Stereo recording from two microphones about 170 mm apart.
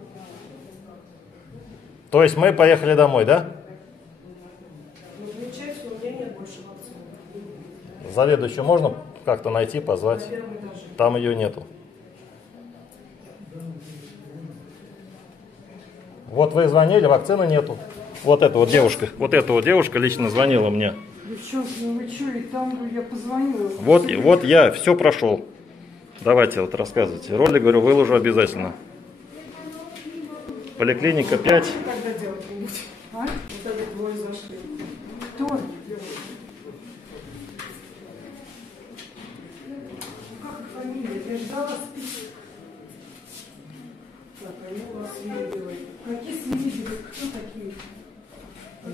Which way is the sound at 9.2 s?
10° left (ahead or behind).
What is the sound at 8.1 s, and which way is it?
A man's voice, 25° left (ahead or behind).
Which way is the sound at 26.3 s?
10° right (ahead or behind).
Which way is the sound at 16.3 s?
30° left (ahead or behind).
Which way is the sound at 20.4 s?
40° right (ahead or behind).